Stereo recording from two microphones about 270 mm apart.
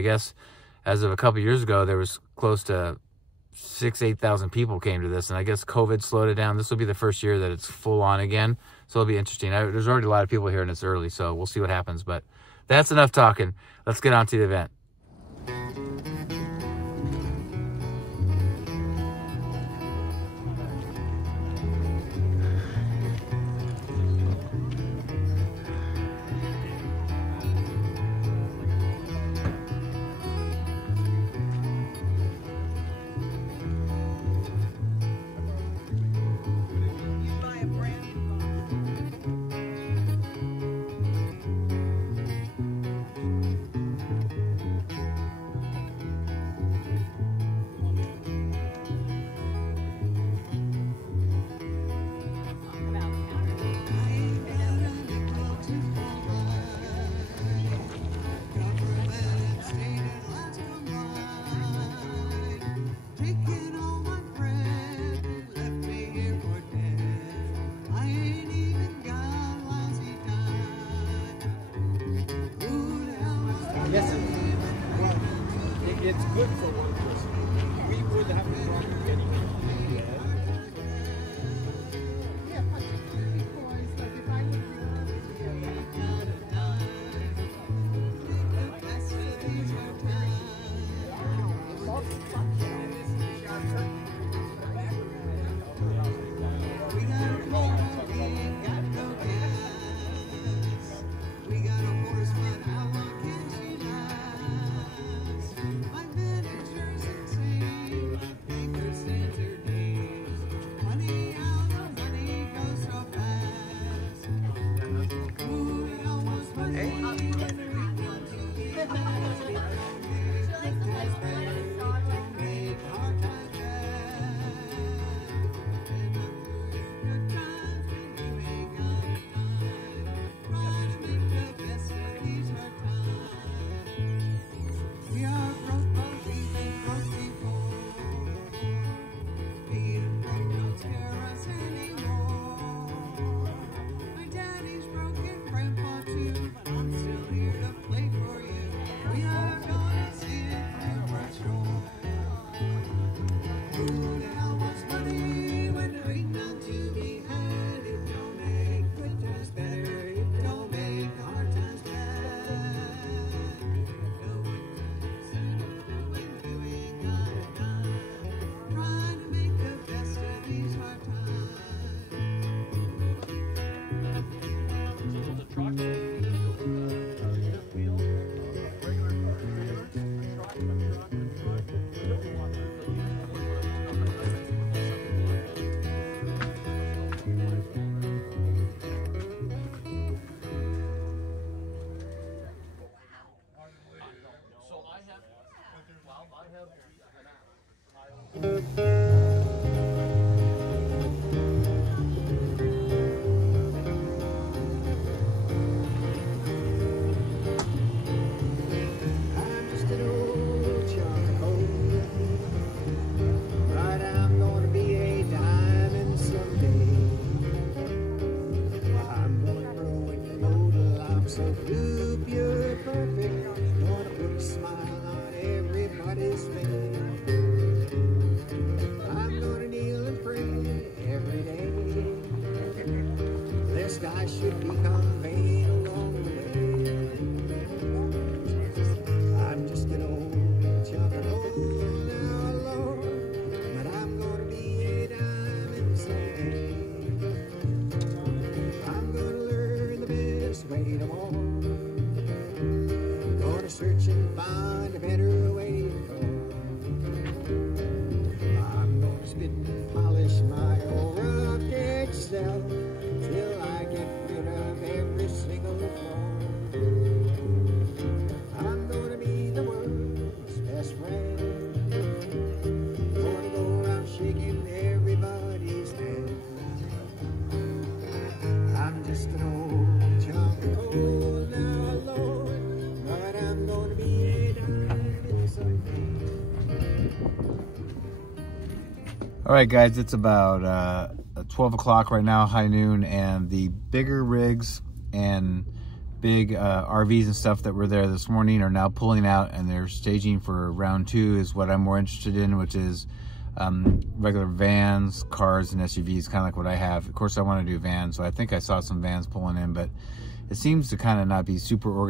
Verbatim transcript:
I guess as of a couple years ago, there was close to six, eight thousand people came to this, and I guess COVID slowed it down. This will be the first year that it's full on again, so it'll be interesting. I, there's already a lot of people here, and it's early, so we'll see what happens. But that's enough talking. Let's get on to the event. Yes, well, it's good for one person. We would have a problem getting it. Yeah, particularly because like if I would So I have, well, I have an app. I should become vain along the way. I'm just an old chunk of gold now, Lord, but I'm gonna be a diamond someday. I'm gonna learn the best way to walk, gonna search and find a better way to go. I'm gonna spit and polish my old rough edge self till I get rid of every single flaw. I'm gonna be the world's best friend, gonna go around shaking everybody's hand. I'm just an old chunk of gold now, Lord, but I'm gonna be a diamond someday. All right, guys, it's about uh twelve o'clock right now, high noon, and the bigger rigs and big uh, R Vs and stuff that were there this morning are now pulling out, and they're staging for round two is what I'm more interested in, which is um, regular vans, cars, and S U Vs, kind of like what I have. Of course, I want to do vans, so I think I saw some vans pulling in, but it seems to kind of not be super organized.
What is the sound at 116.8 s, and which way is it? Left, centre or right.
Music, centre.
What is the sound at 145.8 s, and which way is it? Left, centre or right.
Music, centre.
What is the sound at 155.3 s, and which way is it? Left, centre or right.
Music, centre.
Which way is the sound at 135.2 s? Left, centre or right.
Right.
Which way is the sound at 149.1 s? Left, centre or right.
Centre.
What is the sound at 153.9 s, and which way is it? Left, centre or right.
Music, centre.